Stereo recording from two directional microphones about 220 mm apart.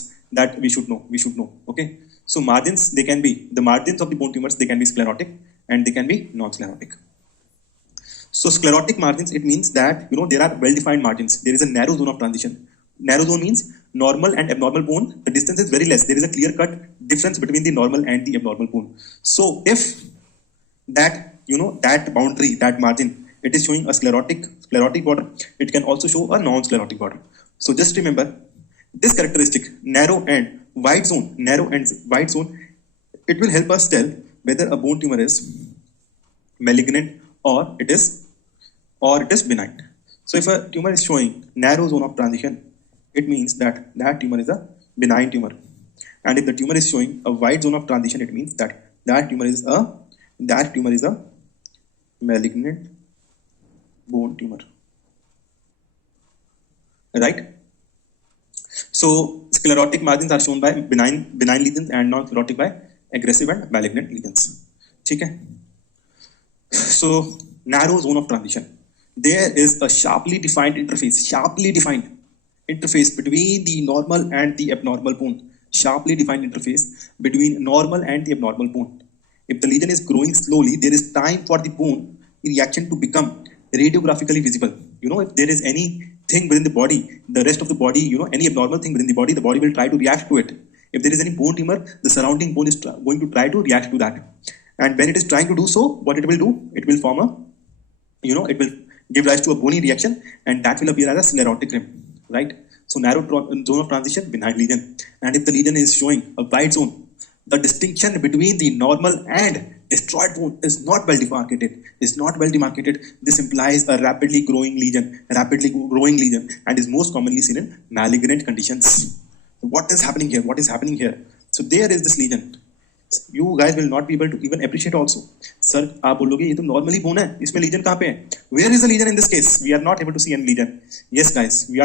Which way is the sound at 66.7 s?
50° left (ahead or behind).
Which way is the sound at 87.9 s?
50° left (ahead or behind).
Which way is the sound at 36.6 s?
50° left (ahead or behind).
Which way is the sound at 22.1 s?
50° left (ahead or behind).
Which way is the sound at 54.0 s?
50° left (ahead or behind).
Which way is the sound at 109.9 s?
50° left (ahead or behind).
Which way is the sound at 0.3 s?
50° left (ahead or behind).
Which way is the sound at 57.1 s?
50° left (ahead or behind).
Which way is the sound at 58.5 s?
50° left (ahead or behind).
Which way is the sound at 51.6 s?
50° left (ahead or behind).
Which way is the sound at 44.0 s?
50° left (ahead or behind).